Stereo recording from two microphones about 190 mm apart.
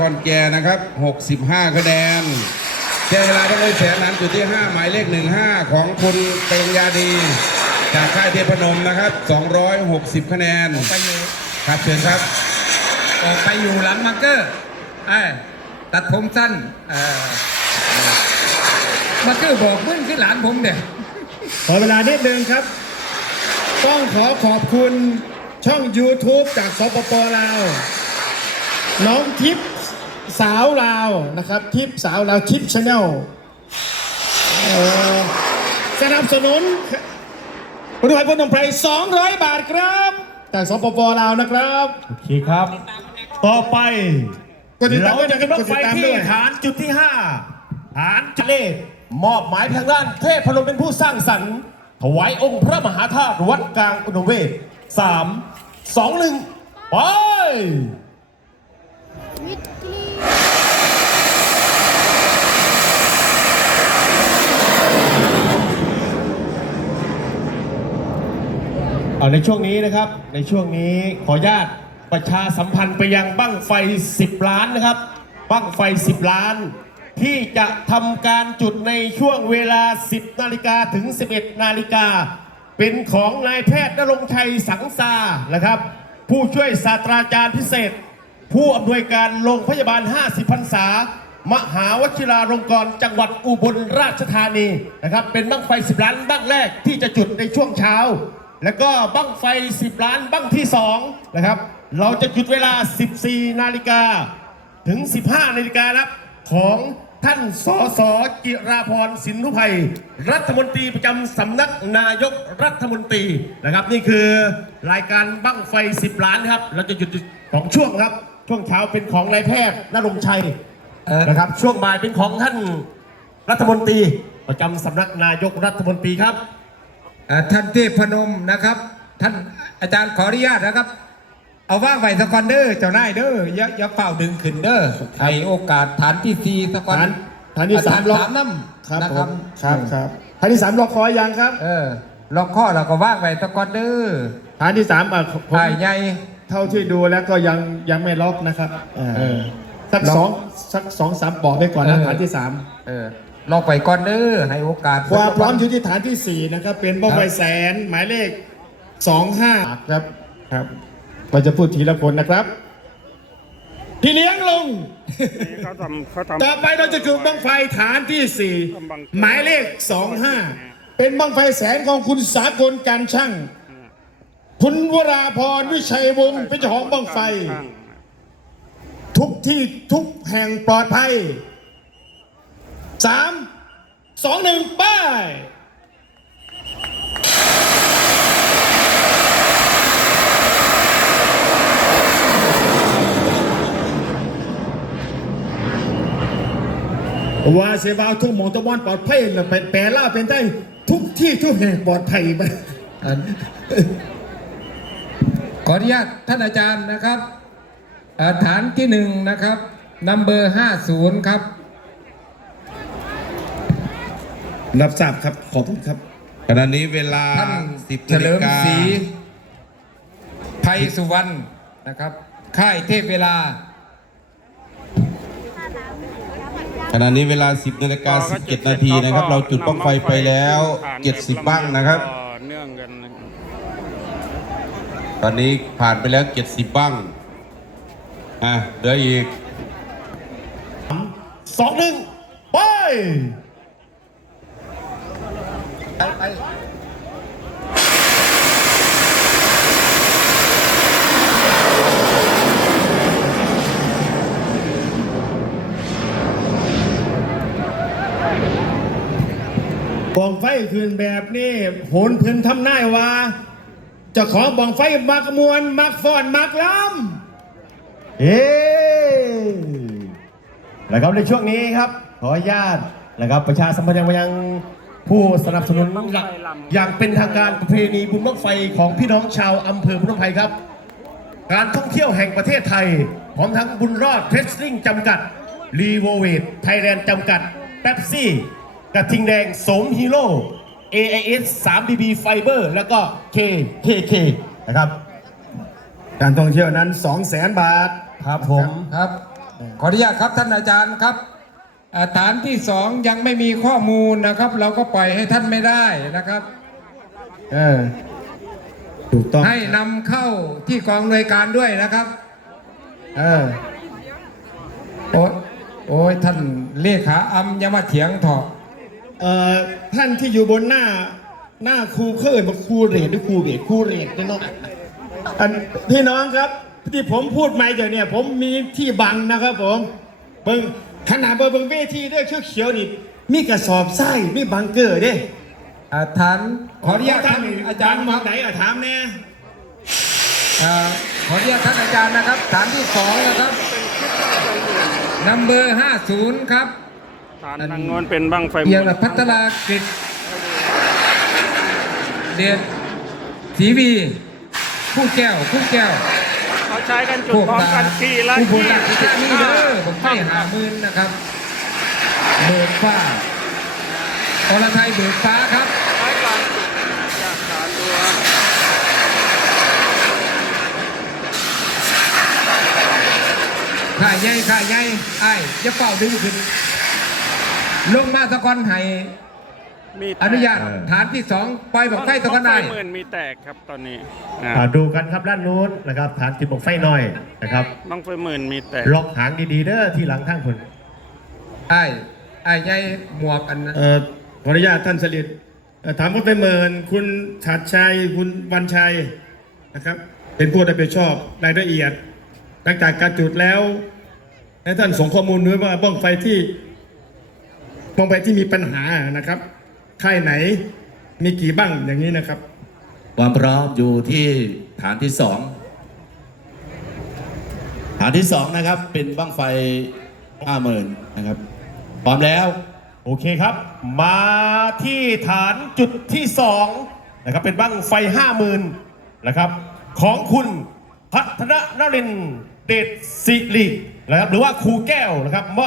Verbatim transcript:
คอนแก่นะครับหกสิบห้าคะแนนแค่เวลาทั้งหมดแสนนั้นจุดที่ห้าหมายเลขหนึ่งห้าของคุณเปรมยาดีจากค่ายเทพนมนะครับสองร้อยหกสิบคะแนนครับเชิญครับออกไปอยู่หลังมาร์เกอร์ตัดผมสั้นมาร์เกอร์บอกมึงคือหลานผมเด็กขอเวลานิดนึงครับต้องขอขอบคุณช่อง ยูทูบ จากสปป.ลาวน้องทิพย์สาวลาวนะครับทิพย์สาวลาวทิพย์ชาแนลสนับสนุนผู้ดูแลพนมไพรสองร้อยบาทครับจากสปป.ลาวนะครับโอเคครับต่อไปเราจะขึ้นรถไฟที่ฐานจุดที่ห้าฐานทะเลมอบหมายทางด้านเทพนมเป็นผู้สร้างสรรค์ถวายองค์พระมหาธาตุวัดกลางอุดมเวทสามสองหนึ่งไปเอาในช่วงนี้นะครับในช่วงนี้ขออนุญาตประชาสัมพันธ์ไปยังบั้งไฟสิบล้านนะครับบั้งไฟสิบล้านที่จะทำการจุดในช่วงเวลาสิบนาฬิกาถึงสิบเอ็ดนาฬิกาเป็นของนายแพทย์ณรงค์ชัยสังสานะครับผู้ช่วยศาสตราจารย์พิเศษผู้อำนวยการโรงพยาบาลห้าสิบพรรษามหาวชิราลงกรณ์จังหวัดอุบลราชธานีนะครับเป็นบั้งไฟสิบล้านบั้งแรกที่จะจุดในช่วงเช้าแล้วก็บั้งไฟสิบล้านบั้งที่สองนะครับเราจะจุดเวลาสิบสี่นาฬิกาถึงสิบห้านาฬิกาครับของท่านสสจิราพรสินธุไพรรัฐมนตรีประจำสำนักนายกรัฐมนตรีนะครับนี่คือรายการบั้งไฟสิบล้านครับเราจะหยุดสองช่วงครับช่วงเช้าเป็นของนายแพทย์ณรงค์ชัยนะครับช่วงบ่ายเป็นของท่านรัฐมนตรีประจำสำนักนายกรัฐมนตรีครับท่านเทพนมนะครับท่านอาจารย์ขออนุญาตนะครับเอาว่างไฟสกอนเดอร์เจ้านายเด้ออย่าอย่าเป่าดึงขึ้นเด้อให้โอกาสฐานที่สี่สกอนฐานที่สามล็อกน้ำนะครับครับครับฐานที่สามล็อกคอยังครับเออล็อกข้อเราก็ว่างไฟสกอนเดอร์ฐานที่สามอ่ะใหญ่ใหญ่เท่าที่ดูแล้วก็ยังยังไม่ล็อกนะครับเออสักสองสักสองสามปอกไปก่อนนะฐานที่สามเออล็อกไปก่อนเด้อให้โอกาสความพร้อมอยู่ที่ฐานที่สี่นะครับเป็นบ้องไฟแสนหมายเลขสองห้าครับครับเราจะพูดทีละคนนะครับพี่เลี้ยงลงต่อไปเราจะจุดบ้องไฟฐานที่สี่หมายเลขสองห้าเป็นบ้องไฟแสนของคุณสากลการช่างคุณวราพรวิชัยวงศ์เป็นเจ้าของบ้องไฟทุกที่ทุกแห่งปลอดภัยสามสองหนึ่งไปว่าเสวาทุกหมองตะวันปลอดภัยแล้วแปลล่าเป็นได้ทุกที่ทุกแห่งปลอดภัยไปขออนุญาตท่านอาจารย์นะครับฐานที่หนึ่งนะครับนัมเบอร์ห้าศูนย์ครับรับทราบครับขอบคุณครับขณะนี้เวลาสิบนาฬิกาไพสุวรรณนะครับค่ายเทพเวลา ขณะนี้เวลาสิบนาฬิกาสิบเจ็ดนาทีนะครับเราจุดบั้งไฟไปแล้วเจ็ดสิบบั้งนะครับตอนนี้ผ่านไปแล้วเจ็ดสิบบั้งอ่ะเหลืออีกสองหนึ่งไปไปไปบองไฟคืนแบบนี้โหนเพื่อนทำนายว่าเจ้าของบองไฟมักมวนมักฟ้อนมักล้ำเอ๊นะครับในช่วงนี้ครับขออนุญาตนะครับประชาสัมพันธ์ไปยังผู้สนับสนุนหลักอย่างเป็นทางการประเพณีบุญบั้งไฟของพี่น้องชาวอำเภอพนมไพรครับการท่องเที่ยวแห่งประเทศไทยพร้อมทั้งบุญรอดเทสติ้งจำกัดรีโวเวทไทยแลนด์จำกัดเป๊ปซี่กระทิงแดงสมฮีโร่ เอ ไอ เอส ทรี บี บี ไฟเบอร์แล้วก็ เค เค เค นะครับการท่องเที่ยวนั้น สองแสน บาทครับผมครับขออนุญาตครับท่านอาจารย์ครับฐานที่สองยังไม่มีข้อมูลนะครับเราก็ปล่อยให้ท่านไม่ได้นะครับเออถูกต้องให้นำเข้าที่กองหน่วยการด้วยนะครับเออโอ้โอ้ยท่านเลขาอำอย่ามาเถียงเถอะเอ่อท่านที่อยู่บนหน้าหน้าครูเขินมาครูเรทด้วยครูเรทครูเรทเนี่ยเนาะอันพี่น้องครับที่ผมพูดมาเดี๋ยวนี้ผมมีที่บังนะครับผมเบิ้งขนาดเบิ้งเวทีด้วยเขียวๆนี่มีกระสอบไส้มีบังเกอร์ด้วยท่านขออนุญาตท่านอาจารย์มาไหนอะถามแน่ขออนุญาตท่านอาจารย์นะครับฐานที่สองนะครับนัมเบอร์ห้าสิบครับฐานทางโน้นเป็นบั้งไฟเอียงพัฒนากฤษเดชทีวีผู้แก้วผู้แก้วเขาใช้กันจุดพร้อมกันทีละที่นี่เด้อผมให้หามื่นนะครับเบิกฟ้าอรไทยเบิกฟ้าครับใช้การจุดจากฐานตัวข่ายใหญ่ข่ายใหญ่ไอ้จะเป่าดึงขึ้นลงมาตะกอนไห้อนุญาตฐานที่สองไปบอกไฟตะกอนได้หมื่นมีแตกครับตอนนี้ดูกันครับด้านนู้นนะครับฐานที่บอกไฟน้อยนะครับบั้งไฟหมื่นมีแตกล็อกหางดีๆเด้อที่หลังข้างผลไอ้ไอ้ใหญ่หมวกอันเอ่อขออนุญาตท่านสลิดถามว่าไปหมื่นคุณฉัตรชัยคุณวันชัยนะครับเป็นผู้ได้ไปชอบรายละเอียดหลังจากการจุดแล้วให้ท่านส่งข้อมูลด้วยว่าบ้องไฟที่บ้องไฟที่มีปัญหานะครับค่ายไหนมีกี่บ้างอย่างนี้นะครับความพร้อมอยู่ที่ฐานที่สองฐานที่สองนะครับเป็นบ้องไฟห้าหมื่นนะครับพร้อมแล้วโอเคครับมาที่ฐานจุดที่สองนะครับเป็นบ้องไฟห้าหมื่นนะครับของคุณพัฒนนรินทร์เดชศิรินะครับหรือว่าครูแก้วนะครับ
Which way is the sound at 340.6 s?
40° right (ahead or behind).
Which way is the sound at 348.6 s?
60° left (ahead or behind).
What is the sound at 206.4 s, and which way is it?
A woman's voice, 55° left (ahead or behind).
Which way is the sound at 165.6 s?
15° left (ahead or behind).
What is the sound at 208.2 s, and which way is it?
A woman's voice, 55° left (ahead or behind).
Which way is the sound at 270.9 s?
45° left (ahead or behind).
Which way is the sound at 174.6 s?
25° left (ahead or behind).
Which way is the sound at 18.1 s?
60° left (ahead or behind).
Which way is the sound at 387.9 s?
Centre (ahead or behind).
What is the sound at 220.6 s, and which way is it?
A man's voice, 40° left (ahead or behind).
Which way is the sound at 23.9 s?
65° left (ahead or behind).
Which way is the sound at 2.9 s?
55° left (ahead or behind).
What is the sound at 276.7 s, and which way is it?
A man's voice, 50° left (ahead or behind).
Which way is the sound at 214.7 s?
55° left (ahead or behind).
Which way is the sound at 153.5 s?
Centre (ahead or behind).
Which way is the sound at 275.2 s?
50° left (ahead or behind).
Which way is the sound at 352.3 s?
60° left (ahead or behind).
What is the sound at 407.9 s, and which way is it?
A man's voice, 60° left (ahead or behind).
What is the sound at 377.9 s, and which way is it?
A man's voice, 55° left (ahead or behind).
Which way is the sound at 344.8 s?
55° left (ahead or behind).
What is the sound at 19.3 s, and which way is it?
A man's voice, 50° left (ahead or behind).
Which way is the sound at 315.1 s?
45° left (ahead or behind).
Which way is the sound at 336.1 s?
30° right (ahead or behind).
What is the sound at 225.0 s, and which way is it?
Vehicle, 25° left (ahead or behind).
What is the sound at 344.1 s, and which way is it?
Vehicle, 50° left (ahead or behind).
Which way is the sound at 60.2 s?
10° right (ahead or behind).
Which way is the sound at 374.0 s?
55° left (ahead or behind).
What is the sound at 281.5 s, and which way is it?
A man's voice, 60° left (ahead or behind).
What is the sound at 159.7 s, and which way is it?
Speech, 25° left (ahead or behind).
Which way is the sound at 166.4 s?
65° left (ahead or behind).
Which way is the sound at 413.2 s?
60° left (ahead or behind).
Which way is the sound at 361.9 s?
50° left (ahead or behind).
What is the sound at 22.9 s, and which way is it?
Vehicle, 60° left (ahead or behind).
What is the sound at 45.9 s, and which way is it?
A man's voice, 45° left (ahead or behind).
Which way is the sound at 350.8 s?
55° left (ahead or behind).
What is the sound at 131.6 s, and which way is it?
A man's voice, 45° left (ahead or behind).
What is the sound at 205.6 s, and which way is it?
A man's voice, 55° left (ahead or behind).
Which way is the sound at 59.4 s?
15° left (ahead or behind).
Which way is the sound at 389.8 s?
50° left (ahead or behind).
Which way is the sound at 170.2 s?
30° left (ahead or behind).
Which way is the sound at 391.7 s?
55° left (ahead or behind).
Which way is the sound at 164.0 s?
30° left (ahead or behind).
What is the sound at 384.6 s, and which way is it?
A man's voice, 50° left (ahead or behind).